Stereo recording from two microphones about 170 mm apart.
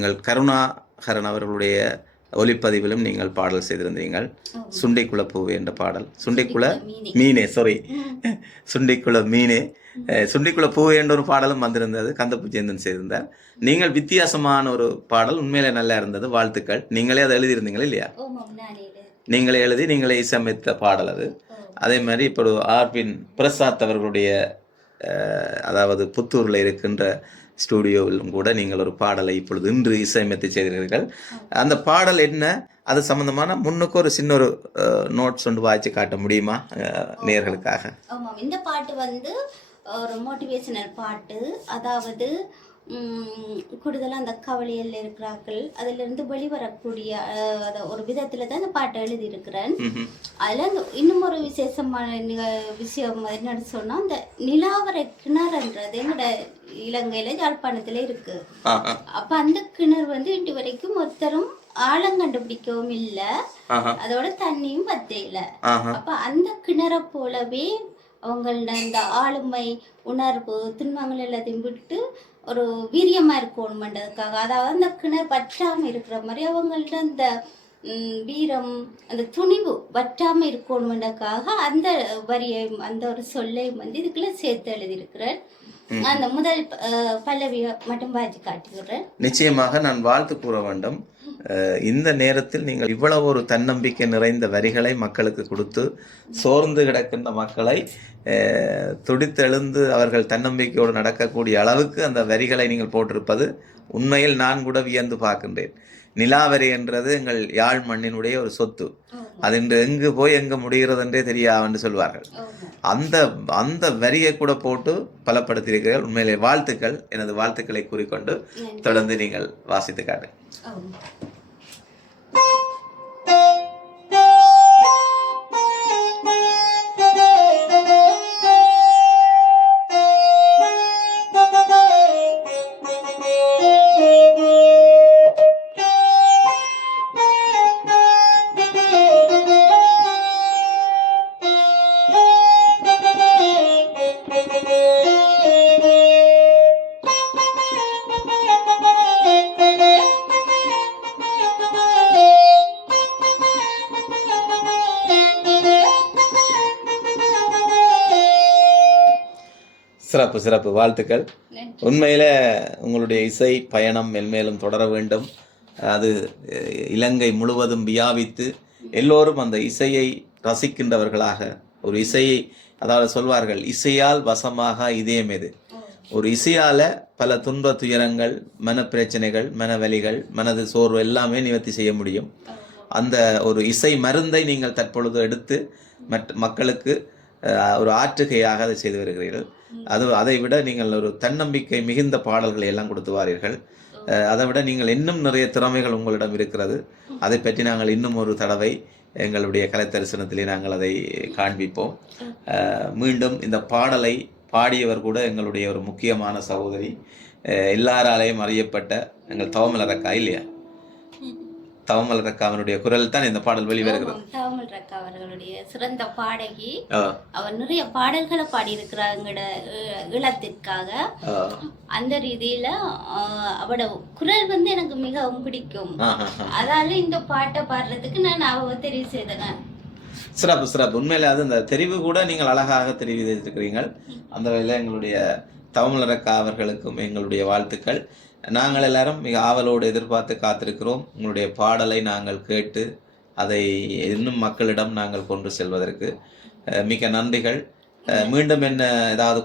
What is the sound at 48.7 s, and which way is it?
A woman's voice, centre (ahead or behind).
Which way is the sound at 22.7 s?
Centre (ahead or behind).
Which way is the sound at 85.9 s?
10° left (ahead or behind).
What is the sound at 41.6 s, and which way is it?
Speech, 5° left (ahead or behind).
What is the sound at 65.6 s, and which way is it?
Speech, 15° left (ahead or behind).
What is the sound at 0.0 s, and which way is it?
A man's voice, 15° left (ahead or behind).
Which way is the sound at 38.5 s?
5° right (ahead or behind).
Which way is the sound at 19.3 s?
10° left (ahead or behind).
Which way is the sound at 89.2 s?
20° left (ahead or behind).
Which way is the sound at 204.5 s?
10° left (ahead or behind).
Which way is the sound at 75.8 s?
5° left (ahead or behind).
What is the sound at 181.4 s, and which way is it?
Speech, 25° left (ahead or behind).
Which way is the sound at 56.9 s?
Centre (ahead or behind).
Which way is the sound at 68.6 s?
Centre (ahead or behind).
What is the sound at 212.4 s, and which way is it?
A man's voice, 10° left (ahead or behind).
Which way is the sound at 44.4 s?
5° left (ahead or behind).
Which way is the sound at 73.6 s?
Centre (ahead or behind).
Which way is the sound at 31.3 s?
15° left (ahead or behind).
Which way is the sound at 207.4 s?
5° left (ahead or behind).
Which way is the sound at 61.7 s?
Centre (ahead or behind).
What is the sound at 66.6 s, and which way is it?
A woman's voice, centre (ahead or behind).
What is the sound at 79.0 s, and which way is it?
A woman's voice, 5° left (ahead or behind).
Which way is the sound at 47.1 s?
5° left (ahead or behind).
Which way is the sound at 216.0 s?
5° left (ahead or behind).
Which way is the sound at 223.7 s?
Centre (ahead or behind).